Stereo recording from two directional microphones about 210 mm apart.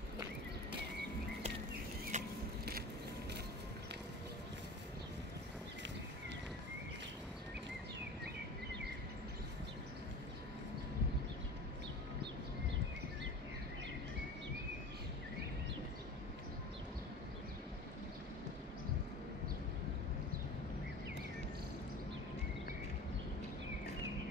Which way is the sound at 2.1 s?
35° right (ahead or behind).